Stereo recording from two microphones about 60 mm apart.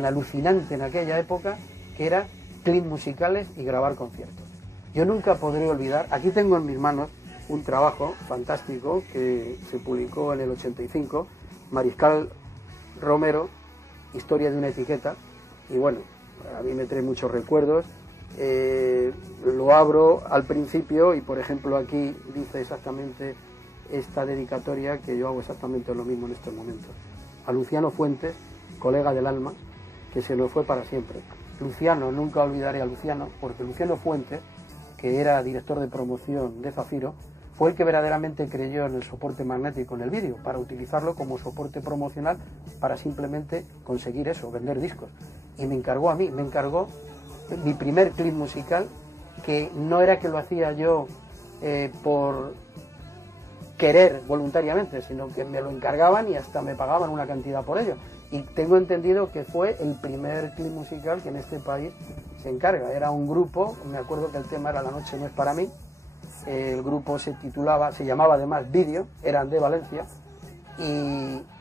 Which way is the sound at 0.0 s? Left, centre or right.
Left.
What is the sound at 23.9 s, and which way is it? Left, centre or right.
Speech, left.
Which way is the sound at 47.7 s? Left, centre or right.
Left.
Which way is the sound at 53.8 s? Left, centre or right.
Left.